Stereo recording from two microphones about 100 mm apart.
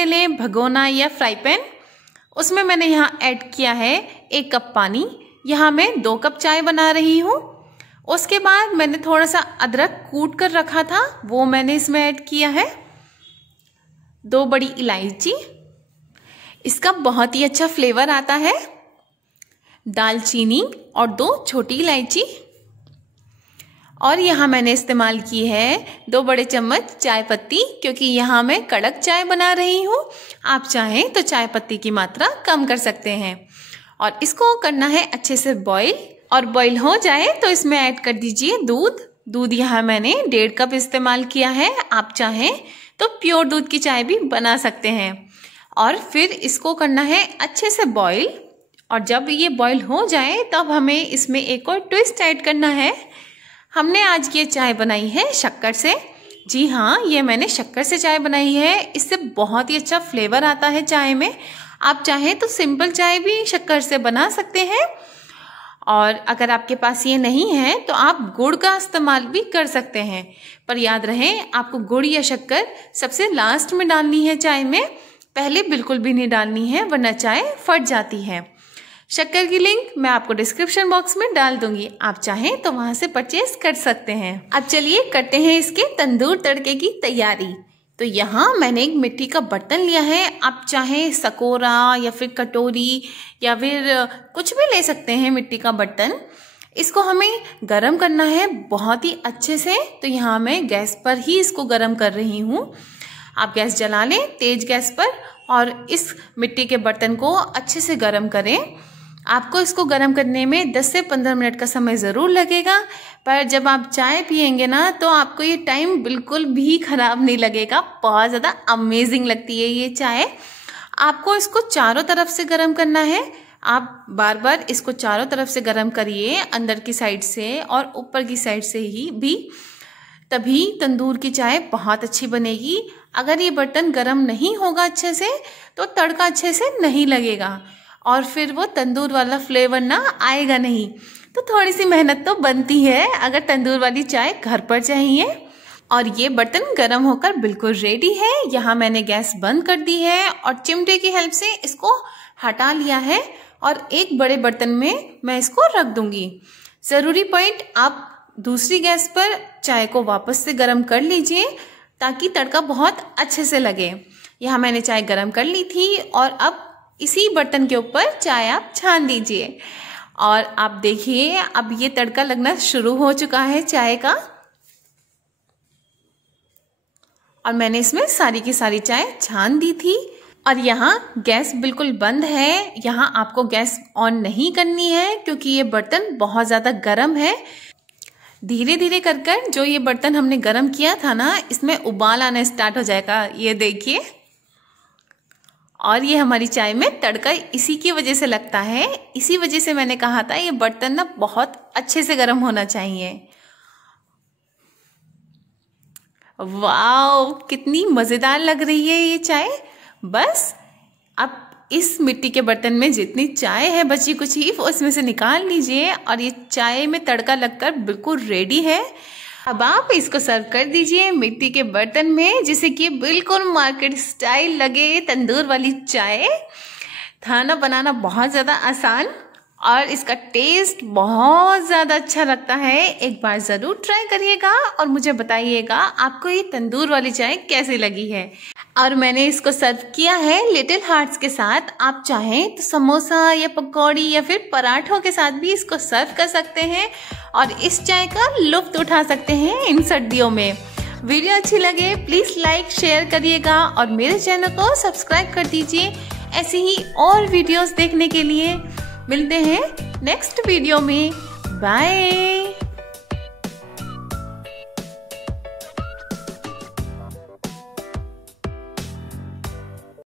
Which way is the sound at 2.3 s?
Centre (ahead or behind).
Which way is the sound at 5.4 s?
Centre (ahead or behind).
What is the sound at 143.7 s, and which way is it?
A woman's voice, 5° right (ahead or behind).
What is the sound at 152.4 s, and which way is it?
A woman's voice, 25° right (ahead or behind).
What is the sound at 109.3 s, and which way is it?
A woman's voice, 5° right (ahead or behind).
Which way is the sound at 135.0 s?
5° right (ahead or behind).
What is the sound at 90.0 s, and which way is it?
A woman's voice, 5° right (ahead or behind).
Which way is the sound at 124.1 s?
15° right (ahead or behind).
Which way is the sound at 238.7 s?
20° right (ahead or behind).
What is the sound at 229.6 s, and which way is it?
A woman's voice, 10° right (ahead or behind).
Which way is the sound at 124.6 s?
5° left (ahead or behind).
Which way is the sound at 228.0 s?
40° right (ahead or behind).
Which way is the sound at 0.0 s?
5° right (ahead or behind).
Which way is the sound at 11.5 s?
15° right (ahead or behind).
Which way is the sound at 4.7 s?
15° right (ahead or behind).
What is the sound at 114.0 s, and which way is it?
A woman's voice, 25° right (ahead or behind).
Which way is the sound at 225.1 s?
20° right (ahead or behind).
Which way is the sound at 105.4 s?
Centre (ahead or behind).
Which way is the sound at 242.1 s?
25° right (ahead or behind).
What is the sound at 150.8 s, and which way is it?
A woman's voice, 10° right (ahead or behind).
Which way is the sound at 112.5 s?
10° right (ahead or behind).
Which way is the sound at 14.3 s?
5° right (ahead or behind).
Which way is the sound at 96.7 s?
15° right (ahead or behind).